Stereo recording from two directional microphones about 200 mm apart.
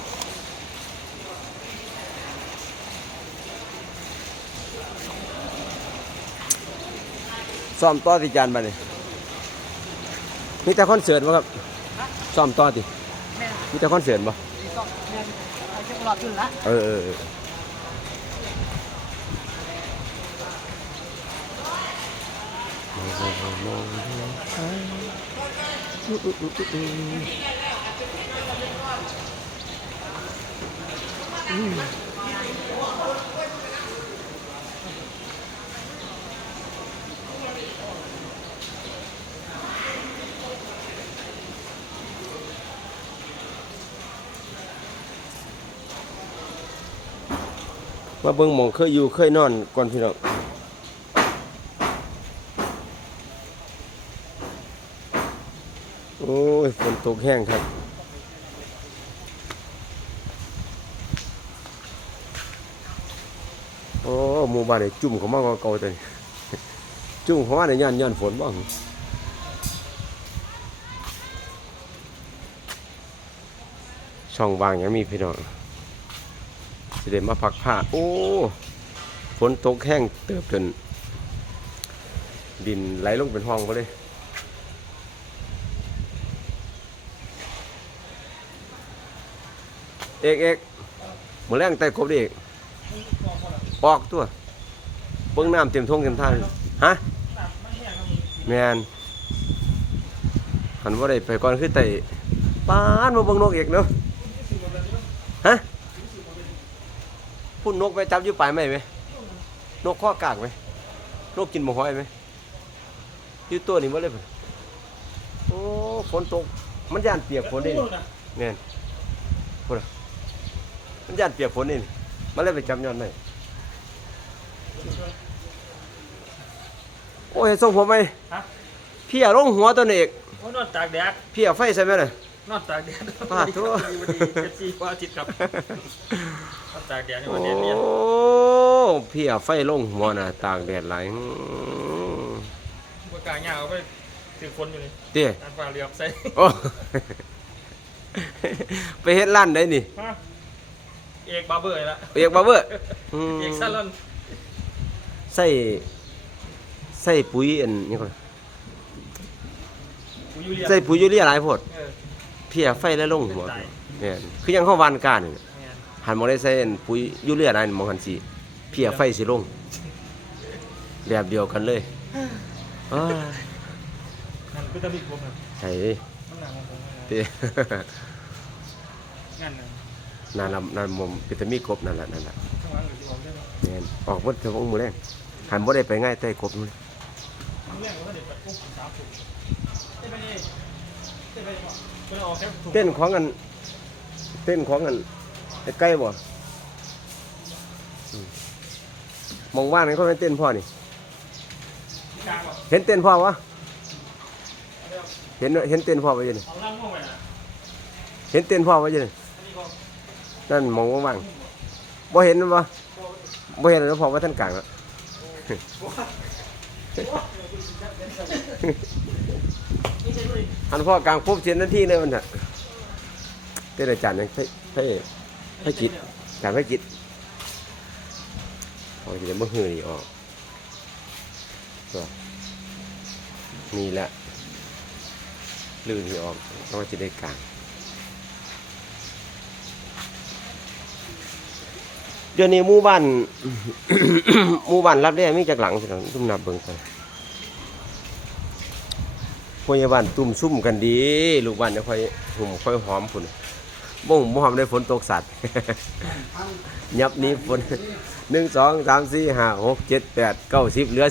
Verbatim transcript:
ซ้อมต่อติจานมาเลยมีแต่คอนเสิร์ตป่ะครับซ้อมต่อติมีแต่คอนเสิร์ตป่ะเออเออมาเบิ่งหม่องเคยอยู่เคยนอนก่อนพี่น้องโอ้ยฝนตกแห้งครับโอ้หมู่บ้านนี่จุ่มเขามากกว่าเก่าเลยจุ่มเขามาในย่านย่านฝนบ้างช่องว่างยังมีพี่น้องสิเดมาพักผ้าโอ้ฝนตกแห้งเติบจนดินไหลลงเป็นห้องไปเลยเอกเอกมือแรงไต่กบดิเอกออกตัวเบิ้งน้ำเต็มท้องเต็มท่าฮะแมนหันว่าได้ไปก่อนคือไต่ปานมาเบิ้งนกเอกเนาะฮะพุ่นนกไปจับอยู่ปลายไหมไหมนกข้อกากไหมนกกินหมูหอยไหมอยู่ตัวนี้มาเลยโอ้ฝนตกมันย่านเปียกฝนดิเนี่ยพูดอะมันย่านเปียกฝนนี่มาเลยไปจับย้อนไหมโอ้ยส่งผมไหมพี่อย่าลงหัวตัวเอกโอ้นอนตากแดดพี่อย่าไฟใส่ไหมเลยนอนตากแดดปาดทั่วเจ็ดสี่กว่าอาทิตย์ครับนอนตากแดดในวันนี้เนี่ยโอ้พี่อย่าไฟลงหัวน่ะตากแดดหลายบกกาเงาไปถือฝนอยู่นี่เตี้ยอันฟ้าเหลือบใส่ไปเฮ็ดร้านได้นี่เอกบาร์เบอร์ละเอกบาร์เบอร์เอกซาลอนใส่ใส่ปุ๋ยอันนี้ก่อนใส่ปุ๋ยยูเรียหลายพดเพียไฟแล้วลงหัวเนี่ยคือยังเข้าวันการนี่หันมองได้ใส่ปุ๋ยยูเรียหลายมองหันสีเพียไฟสิลงแบบเดียวกันเลยนั่นคือตะบิกผมครับใช่ดินั่นละนั่นมุมพิตามีกบนั่นแหละนั่นแหละเนี่ยออกหมดเฉพาะมือแรงหันบ่ได้ไปง่ายแต่กบนี่เต้นของกันเต้นของกันใกล้บ่มองว่านเขาไม่เต้นพ่อนี่เห็นเต้นพ่อวะเห็นเห็นเต้นพ่อไว้ยังเห็นเต้นพ่อไว้ยังนั่นมองว่างบ่เห็นมั้ยบ่เห็นแล้วพ่อว่าท่านกลางแล้วหันพ่อกลางปุ๊บเสียนาทีเลยมันน่ะเต้นอาจารย์ยังให้ให้ให้จิตอาจารย์ให้จิตพอจะเมื่อหื้อนี่ออกก็มีละลื่นที่ออกเราจะได้กลางเดี๋ยวนี้หมู่บ้านหมู่บ้านรับได้ไม่จากหลังสิครับตุ้มนับเบิ่งกันพยาบาลตุ่มซุ่มกันดีลูกบ้านจะค่อยหุ่มค่อยหอมฝุ่นบ่หุ่มบ่หอมได้ฝนตกสัตว์ยับนี้ฝนหนึ่งสองสามสี่ห้าหกเจ็ดแปดเก้าสิบเหลือ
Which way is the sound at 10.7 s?
20° left (ahead or behind).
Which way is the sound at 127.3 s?
15° left (ahead or behind).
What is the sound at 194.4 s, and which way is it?
Speech, 15° left (ahead or behind).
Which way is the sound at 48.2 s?
25° left (ahead or behind).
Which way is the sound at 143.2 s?
Centre (ahead or behind).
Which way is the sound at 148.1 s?
Centre (ahead or behind).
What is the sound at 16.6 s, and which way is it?
Speech, 10° left (ahead or behind).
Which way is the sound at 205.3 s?
15° left (ahead or behind).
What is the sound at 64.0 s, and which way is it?
Speech, 15° left (ahead or behind).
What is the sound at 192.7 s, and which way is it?
Speech, 10° left (ahead or behind).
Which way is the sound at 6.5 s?
20° left (ahead or behind).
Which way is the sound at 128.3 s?
Centre (ahead or behind).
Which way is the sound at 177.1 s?
5° left (ahead or behind).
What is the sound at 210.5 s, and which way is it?
Speech, 15° left (ahead or behind).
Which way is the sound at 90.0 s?
5° left (ahead or behind).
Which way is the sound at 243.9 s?
15° left (ahead or behind).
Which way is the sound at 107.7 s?
Centre (ahead or behind).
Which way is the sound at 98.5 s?
Centre (ahead or behind).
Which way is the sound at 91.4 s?
Centre (ahead or behind).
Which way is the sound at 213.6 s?
15° left (ahead or behind).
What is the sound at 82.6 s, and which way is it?
Speech, 10° left (ahead or behind).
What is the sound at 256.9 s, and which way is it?
Speech, 10° left (ahead or behind).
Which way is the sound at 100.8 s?
Centre (ahead or behind).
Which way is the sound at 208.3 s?
10° left (ahead or behind).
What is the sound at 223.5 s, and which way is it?
Speech, 15° left (ahead or behind).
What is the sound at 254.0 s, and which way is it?
Speech, 5° left (ahead or behind).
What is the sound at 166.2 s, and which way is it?
Speech, 5° left (ahead or behind).